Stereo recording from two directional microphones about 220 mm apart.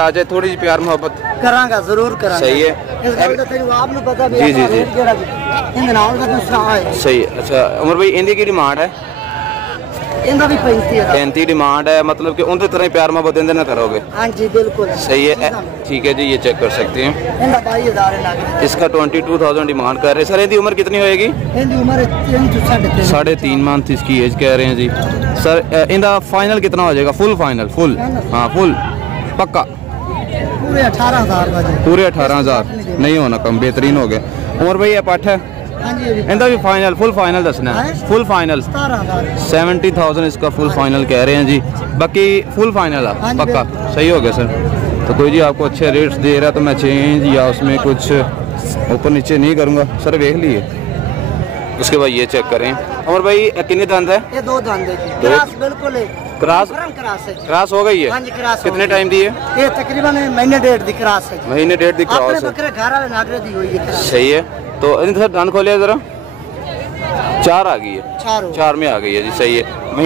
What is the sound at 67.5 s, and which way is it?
Speech, 5° right (ahead or behind).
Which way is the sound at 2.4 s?
20° right (ahead or behind).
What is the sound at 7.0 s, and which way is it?
A man's voice, 10° right (ahead or behind).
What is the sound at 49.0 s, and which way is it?
A man's voice, 25° right (ahead or behind).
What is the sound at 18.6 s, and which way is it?
A man's voice, 10° right (ahead or behind).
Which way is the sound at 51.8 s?
10° right (ahead or behind).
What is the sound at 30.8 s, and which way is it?
Speech, 15° right (ahead or behind).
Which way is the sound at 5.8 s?
15° left (ahead or behind).